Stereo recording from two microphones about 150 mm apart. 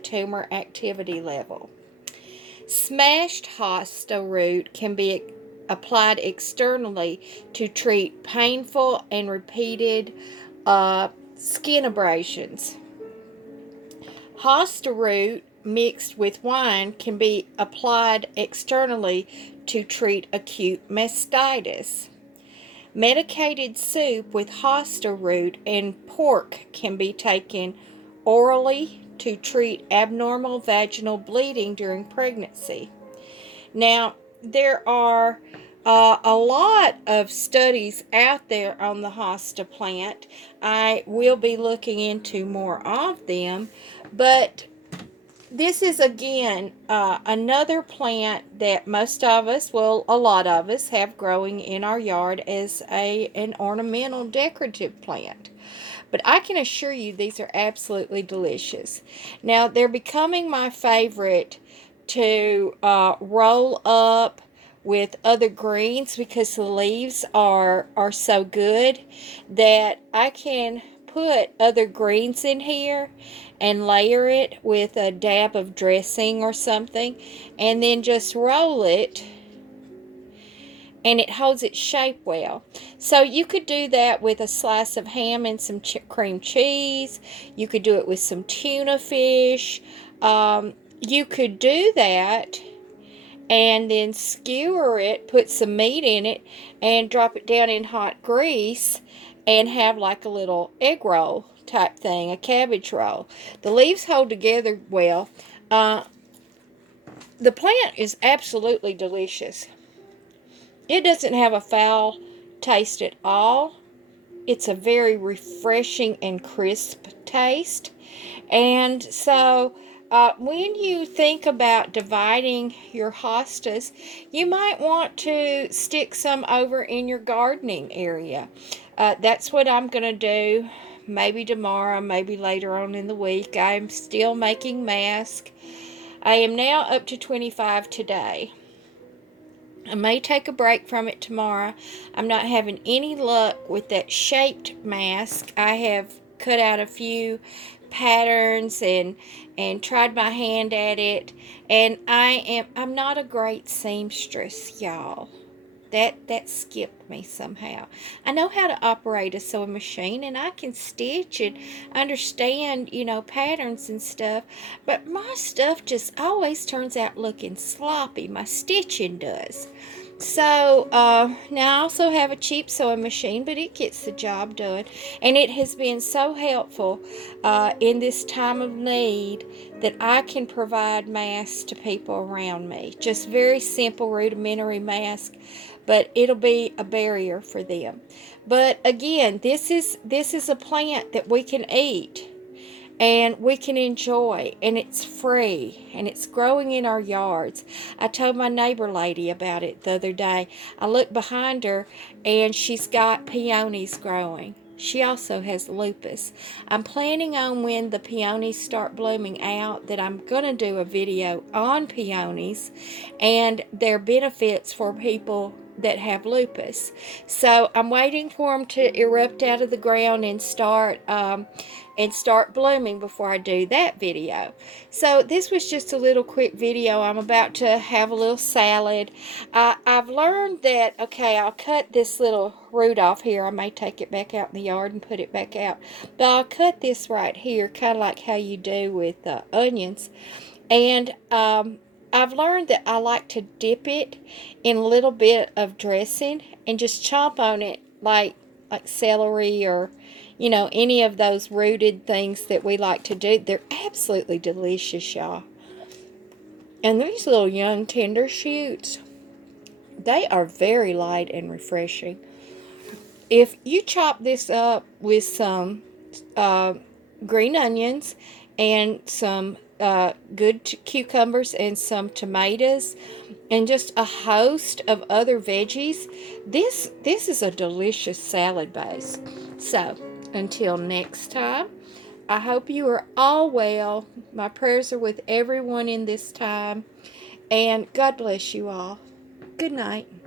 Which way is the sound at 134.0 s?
45° right (ahead or behind).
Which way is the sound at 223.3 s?
45° right (ahead or behind).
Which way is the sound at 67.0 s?
45° right (ahead or behind).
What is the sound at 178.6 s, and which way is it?
A woman's voice, 35° right (ahead or behind).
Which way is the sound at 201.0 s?
40° right (ahead or behind).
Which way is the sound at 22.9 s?
40° right (ahead or behind).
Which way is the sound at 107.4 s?
50° right (ahead or behind).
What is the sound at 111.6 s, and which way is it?
Speech, 45° right (ahead or behind).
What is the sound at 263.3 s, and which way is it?
A woman's voice, 40° right (ahead or behind).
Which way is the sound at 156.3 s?
40° right (ahead or behind).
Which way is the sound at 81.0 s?
40° right (ahead or behind).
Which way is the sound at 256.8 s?
35° right (ahead or behind).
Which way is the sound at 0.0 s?
40° right (ahead or behind).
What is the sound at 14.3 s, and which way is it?
A woman's voice, 35° right (ahead or behind).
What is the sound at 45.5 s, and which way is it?
A woman's voice, 25° right (ahead or behind).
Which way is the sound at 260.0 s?
40° right (ahead or behind).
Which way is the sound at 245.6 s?
40° right (ahead or behind).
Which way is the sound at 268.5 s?
40° right (ahead or behind).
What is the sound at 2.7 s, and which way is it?
A woman's voice, 35° right (ahead or behind).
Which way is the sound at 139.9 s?
45° right (ahead or behind).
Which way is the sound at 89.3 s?
40° right (ahead or behind).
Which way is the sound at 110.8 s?
45° right (ahead or behind).